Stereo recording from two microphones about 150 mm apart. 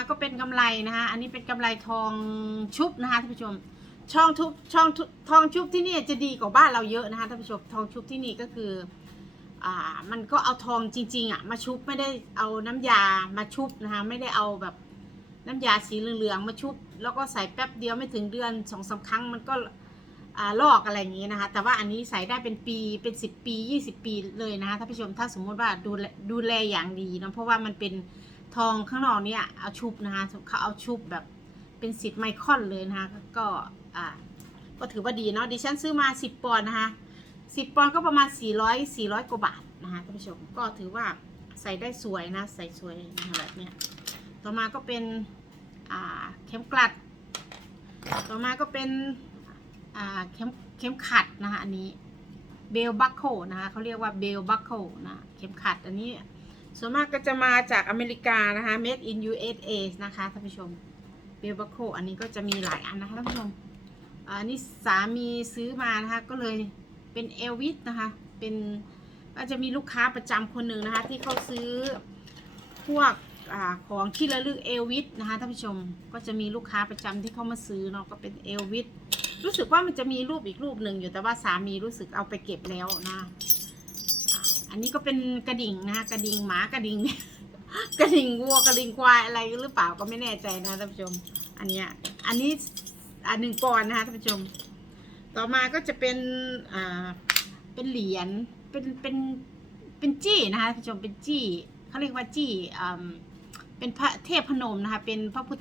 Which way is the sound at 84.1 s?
5° left (ahead or behind).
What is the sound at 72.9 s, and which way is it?
A child's voice, 10° left (ahead or behind).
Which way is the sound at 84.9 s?
Centre (ahead or behind).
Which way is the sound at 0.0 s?
5° left (ahead or behind).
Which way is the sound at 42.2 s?
Centre (ahead or behind).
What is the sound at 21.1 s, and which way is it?
A woman's voice, 5° left (ahead or behind).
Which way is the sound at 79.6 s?
10° left (ahead or behind).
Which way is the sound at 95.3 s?
5° left (ahead or behind).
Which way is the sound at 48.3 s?
10° left (ahead or behind).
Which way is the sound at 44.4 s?
5° left (ahead or behind).